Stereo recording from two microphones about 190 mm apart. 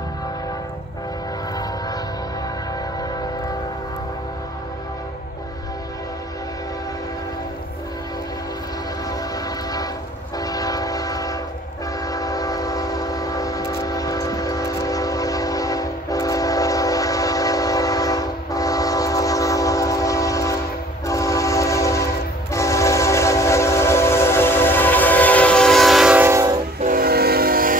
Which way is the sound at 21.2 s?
15° left (ahead or behind).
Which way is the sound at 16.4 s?
20° left (ahead or behind).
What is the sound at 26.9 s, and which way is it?
Train, 55° right (ahead or behind).